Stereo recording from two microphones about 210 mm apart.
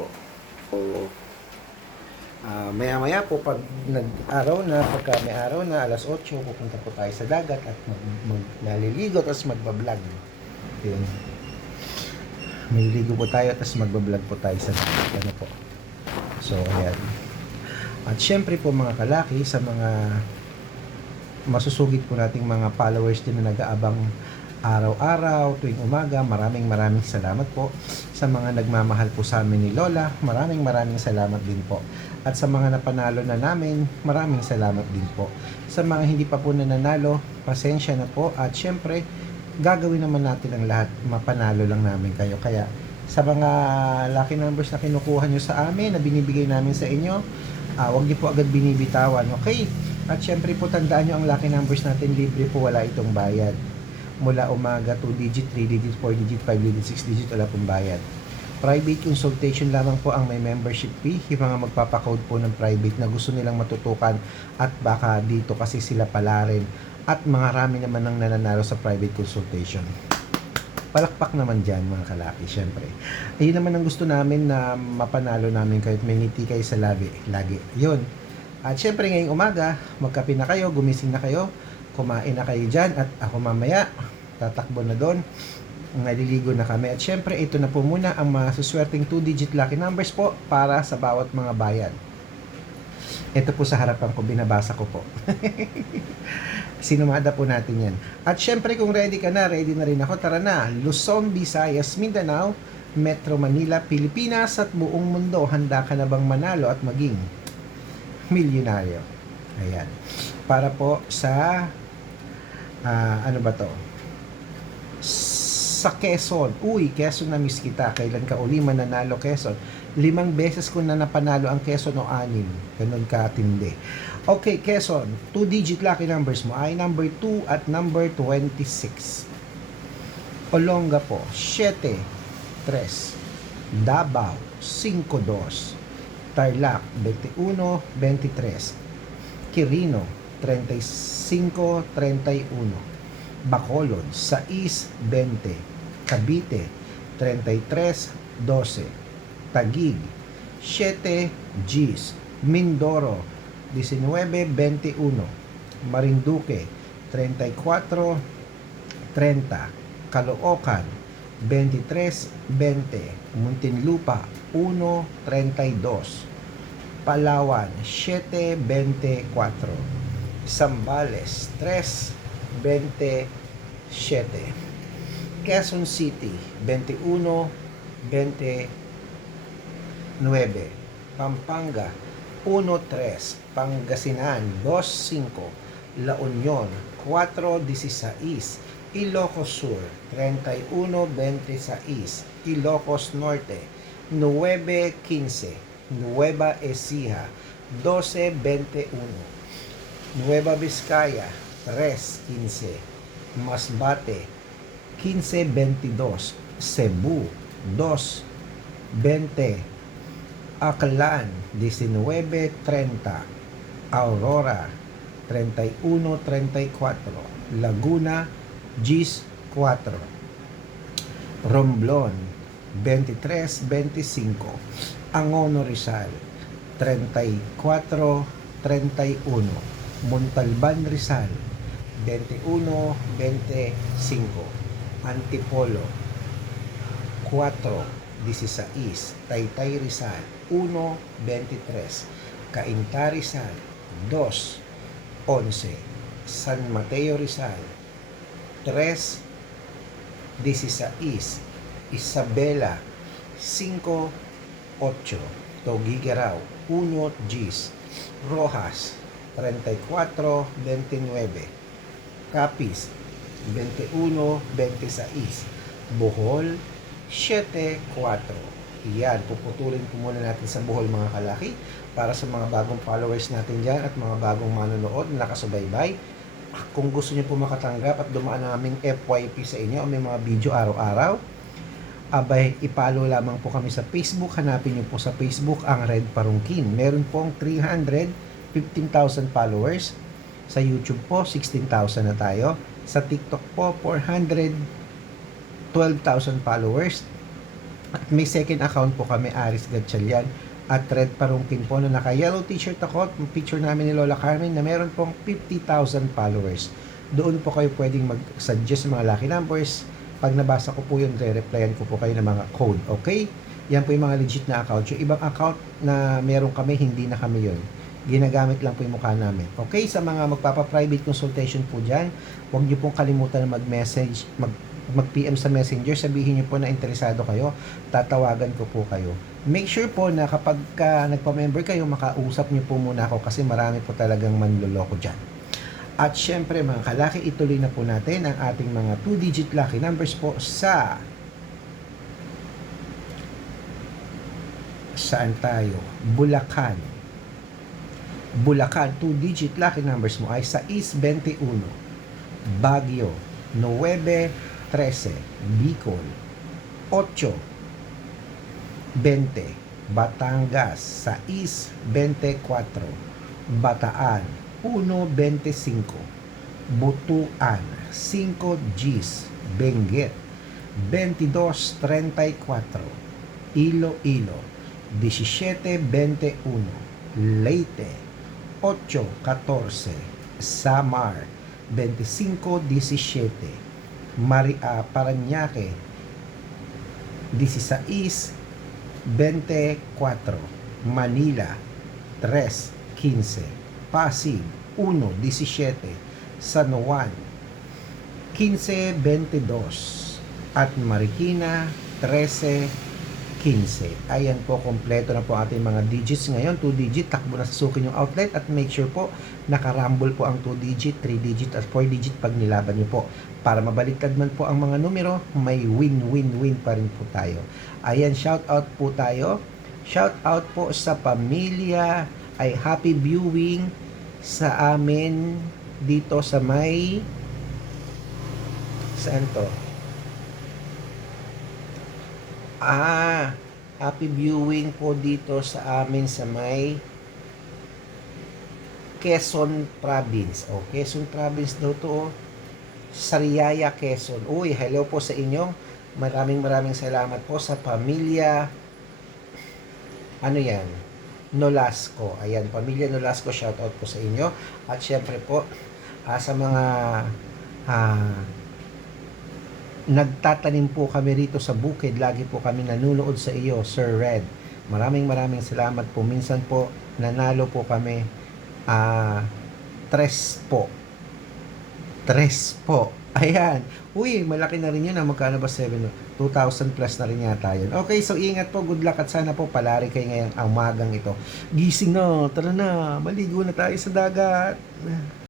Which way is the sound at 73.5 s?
40° right (ahead or behind).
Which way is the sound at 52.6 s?
40° right (ahead or behind).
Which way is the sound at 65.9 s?
40° right (ahead or behind).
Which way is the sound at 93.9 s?
35° right (ahead or behind).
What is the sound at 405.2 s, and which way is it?
Speech, 35° right (ahead or behind).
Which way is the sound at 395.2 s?
5° right (ahead or behind).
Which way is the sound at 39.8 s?
40° right (ahead or behind).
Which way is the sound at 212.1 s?
10° right (ahead or behind).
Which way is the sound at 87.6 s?
35° right (ahead or behind).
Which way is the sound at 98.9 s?
5° right (ahead or behind).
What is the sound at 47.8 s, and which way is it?
Speech, 40° right (ahead or behind).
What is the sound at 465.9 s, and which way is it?
Speech, 35° right (ahead or behind).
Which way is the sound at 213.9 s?
40° right (ahead or behind).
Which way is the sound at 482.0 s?
40° right (ahead or behind).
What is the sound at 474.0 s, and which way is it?
Speech, 10° right (ahead or behind).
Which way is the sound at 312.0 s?
35° right (ahead or behind).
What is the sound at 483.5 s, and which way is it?
Speech, 5° right (ahead or behind).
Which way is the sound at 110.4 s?
45° right (ahead or behind).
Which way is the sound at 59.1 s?
10° right (ahead or behind).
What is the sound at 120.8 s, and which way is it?
Speech, 40° right (ahead or behind).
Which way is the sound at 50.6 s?
40° right (ahead or behind).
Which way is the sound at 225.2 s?
40° right (ahead or behind).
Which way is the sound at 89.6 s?
50° right (ahead or behind).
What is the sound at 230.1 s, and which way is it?
Speech, 45° right (ahead or behind).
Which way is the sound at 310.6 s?
10° right (ahead or behind).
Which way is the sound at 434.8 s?
20° right (ahead or behind).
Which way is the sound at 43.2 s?
40° right (ahead or behind).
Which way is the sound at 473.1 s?
5° right (ahead or behind).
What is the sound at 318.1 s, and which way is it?
Speech, 10° right (ahead or behind).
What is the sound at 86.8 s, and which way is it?
A woman's voice, 10° right (ahead or behind).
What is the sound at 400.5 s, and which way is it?
Speech, 50° right (ahead or behind).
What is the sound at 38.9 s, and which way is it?
Speech, 50° right (ahead or behind).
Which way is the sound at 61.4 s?
45° right (ahead or behind).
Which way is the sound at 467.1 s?
45° right (ahead or behind).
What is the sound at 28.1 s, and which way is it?
Speech, 40° right (ahead or behind).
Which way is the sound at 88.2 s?
45° right (ahead or behind).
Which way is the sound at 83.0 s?
40° right (ahead or behind).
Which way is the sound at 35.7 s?
45° right (ahead or behind).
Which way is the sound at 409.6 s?
40° right (ahead or behind).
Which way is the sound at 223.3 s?
10° right (ahead or behind).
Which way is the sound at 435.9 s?
5° right (ahead or behind).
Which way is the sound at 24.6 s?
40° right (ahead or behind).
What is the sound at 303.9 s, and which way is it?
Speech, 45° right (ahead or behind).